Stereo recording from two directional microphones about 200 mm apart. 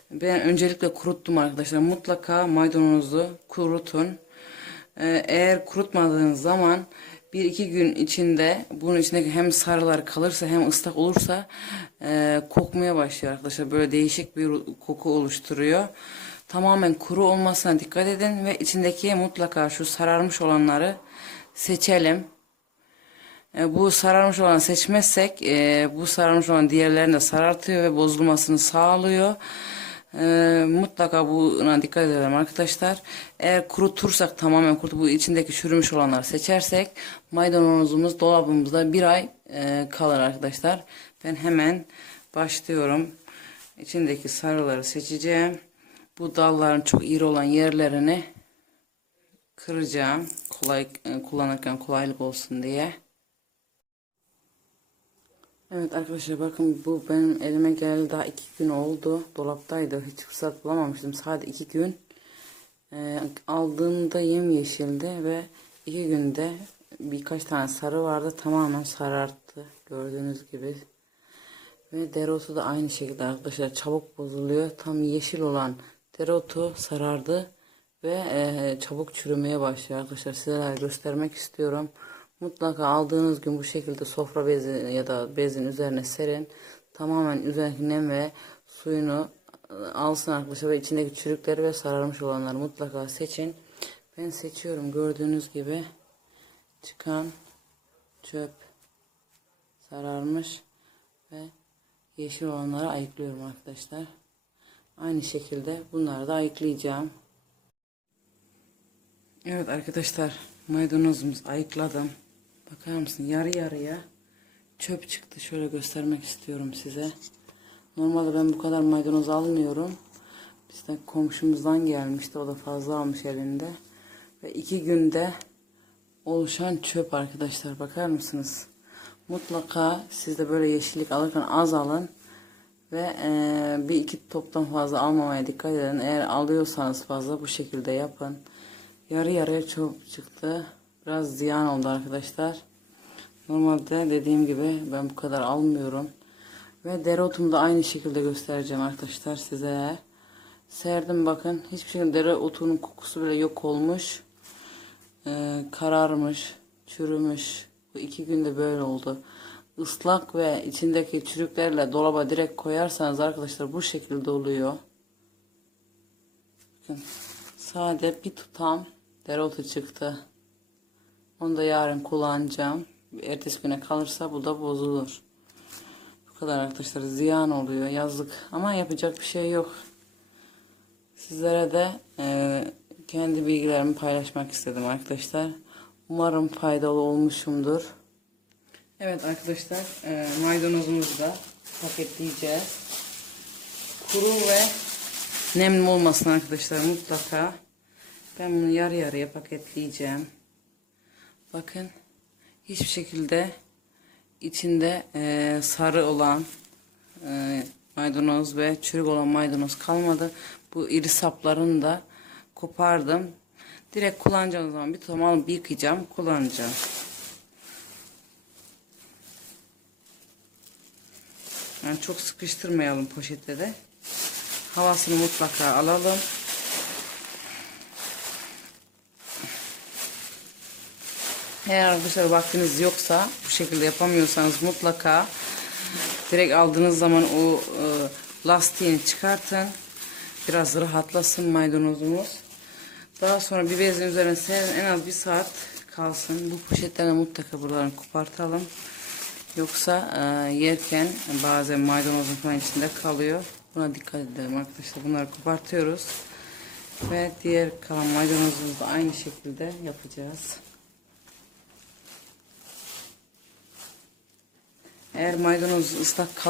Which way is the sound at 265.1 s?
50° left (ahead or behind).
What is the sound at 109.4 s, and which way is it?
Speech, 50° left (ahead or behind).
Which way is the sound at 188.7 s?
45° left (ahead or behind).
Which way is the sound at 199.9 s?
45° left (ahead or behind).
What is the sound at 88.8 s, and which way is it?
Speech, 15° right (ahead or behind).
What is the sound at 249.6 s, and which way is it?
Speech, 55° left (ahead or behind).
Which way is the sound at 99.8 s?
20° right (ahead or behind).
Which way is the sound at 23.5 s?
50° left (ahead or behind).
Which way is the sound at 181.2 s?
25° left (ahead or behind).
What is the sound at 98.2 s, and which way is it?
Speech, 25° right (ahead or behind).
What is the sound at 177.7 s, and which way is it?
Speech, 25° left (ahead or behind).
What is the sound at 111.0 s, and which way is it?
Speech, 50° left (ahead or behind).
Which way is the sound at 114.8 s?
45° left (ahead or behind).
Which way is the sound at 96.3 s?
20° right (ahead or behind).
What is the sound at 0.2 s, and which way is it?
Speech, 50° left (ahead or behind).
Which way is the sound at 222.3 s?
50° left (ahead or behind).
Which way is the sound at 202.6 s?
50° left (ahead or behind).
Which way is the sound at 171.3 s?
20° left (ahead or behind).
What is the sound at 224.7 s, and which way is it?
Speech, 50° left (ahead or behind).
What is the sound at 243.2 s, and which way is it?
Speech, 50° left (ahead or behind).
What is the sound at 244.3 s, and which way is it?
Speech, 55° left (ahead or behind).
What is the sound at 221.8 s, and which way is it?
Speech, 55° left (ahead or behind).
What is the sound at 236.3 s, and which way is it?
Speech, 50° left (ahead or behind).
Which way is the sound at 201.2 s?
50° left (ahead or behind).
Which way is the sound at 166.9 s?
30° left (ahead or behind).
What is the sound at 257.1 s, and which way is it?
Speech, 50° left (ahead or behind).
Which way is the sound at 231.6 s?
45° left (ahead or behind).